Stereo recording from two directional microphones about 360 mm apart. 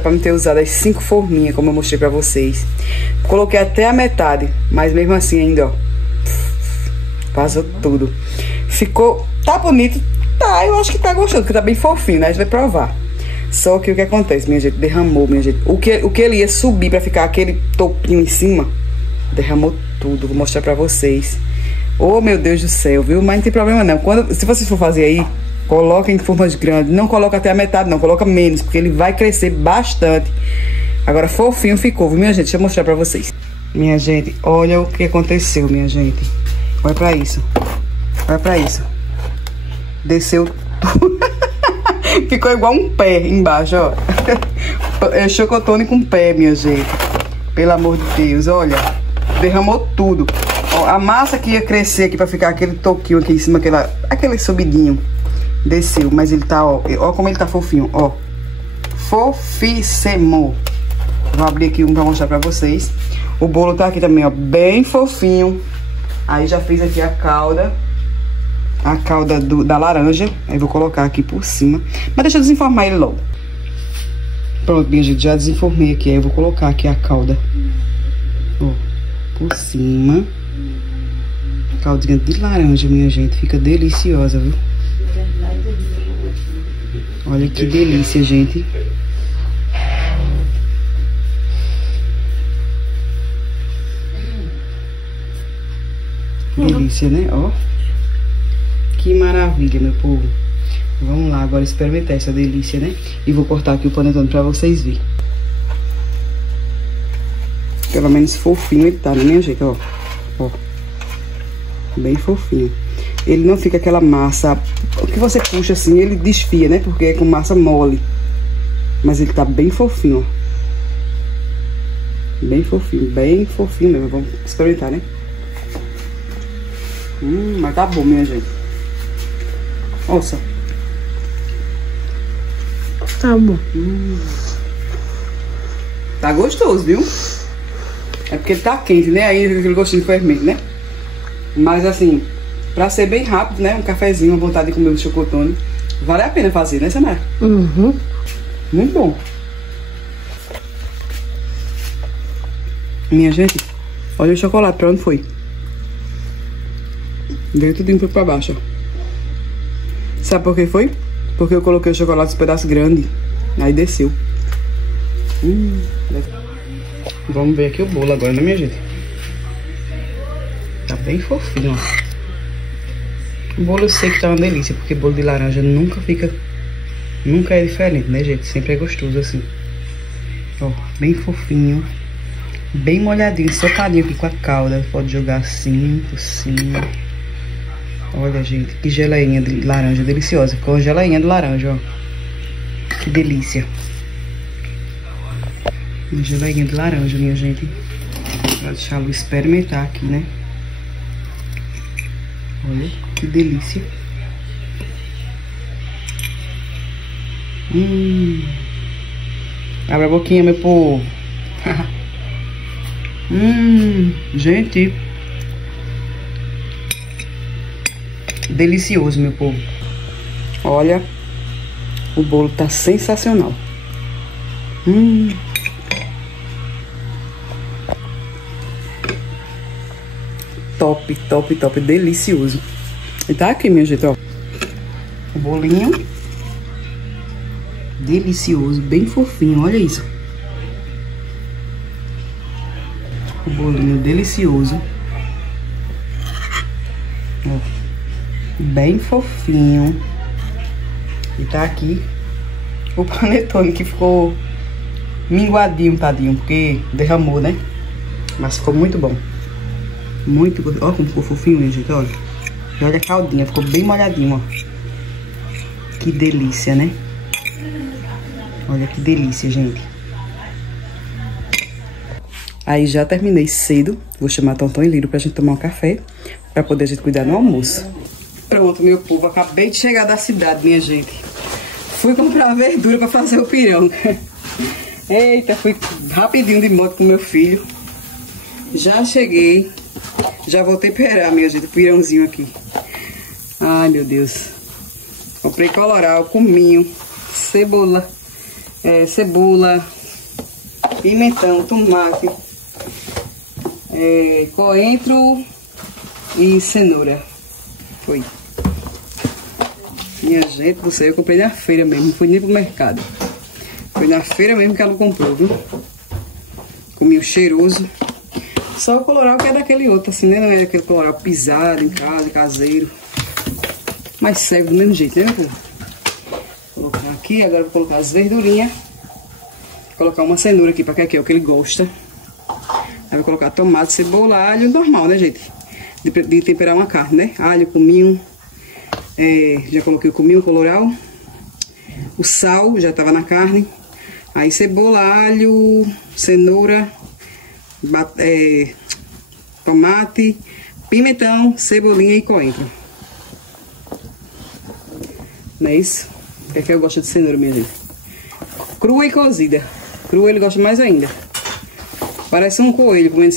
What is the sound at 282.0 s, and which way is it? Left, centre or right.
Speech, centre.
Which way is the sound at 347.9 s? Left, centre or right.
Left.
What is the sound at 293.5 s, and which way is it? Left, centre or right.
Speech, left.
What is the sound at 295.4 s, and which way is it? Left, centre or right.
Speech, left.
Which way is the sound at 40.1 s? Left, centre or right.
Centre.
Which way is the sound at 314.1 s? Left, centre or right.
Left.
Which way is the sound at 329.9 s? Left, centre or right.
Left.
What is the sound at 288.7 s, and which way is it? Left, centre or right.
Speech, centre.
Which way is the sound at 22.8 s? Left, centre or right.
Centre.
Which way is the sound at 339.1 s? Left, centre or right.
Left.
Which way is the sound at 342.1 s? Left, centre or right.
Left.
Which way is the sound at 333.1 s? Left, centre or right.
Left.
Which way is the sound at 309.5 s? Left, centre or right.
Centre.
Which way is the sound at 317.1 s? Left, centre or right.
Left.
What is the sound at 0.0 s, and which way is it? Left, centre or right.
Speech, centre.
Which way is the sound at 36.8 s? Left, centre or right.
Centre.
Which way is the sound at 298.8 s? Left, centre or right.
Left.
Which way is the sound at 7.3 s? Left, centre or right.
Centre.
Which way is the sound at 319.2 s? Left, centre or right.
Left.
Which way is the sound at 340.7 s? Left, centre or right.
Left.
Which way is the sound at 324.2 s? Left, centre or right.
Left.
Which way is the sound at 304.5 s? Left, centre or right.
Left.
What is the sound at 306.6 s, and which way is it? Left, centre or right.
Speech, left.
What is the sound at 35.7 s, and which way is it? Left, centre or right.
Speech, right.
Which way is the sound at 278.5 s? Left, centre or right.
Left.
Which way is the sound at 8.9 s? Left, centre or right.
Centre.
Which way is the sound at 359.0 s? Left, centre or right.
Left.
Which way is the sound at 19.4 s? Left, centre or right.
Centre.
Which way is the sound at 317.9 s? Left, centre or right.
Left.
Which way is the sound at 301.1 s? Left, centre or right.
Centre.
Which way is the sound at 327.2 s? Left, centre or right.
Left.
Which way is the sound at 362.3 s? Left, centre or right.
Left.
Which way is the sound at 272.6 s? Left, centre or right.
Centre.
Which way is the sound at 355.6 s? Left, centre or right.
Left.